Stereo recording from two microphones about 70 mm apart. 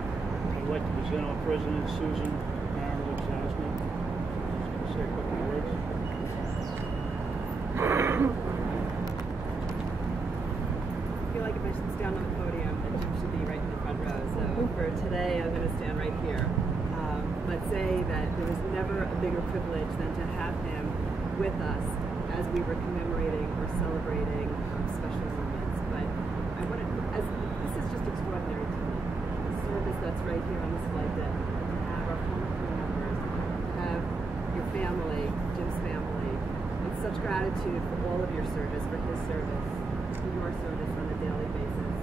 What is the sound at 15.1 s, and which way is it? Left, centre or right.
Speech, centre.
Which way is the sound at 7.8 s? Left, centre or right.
Right.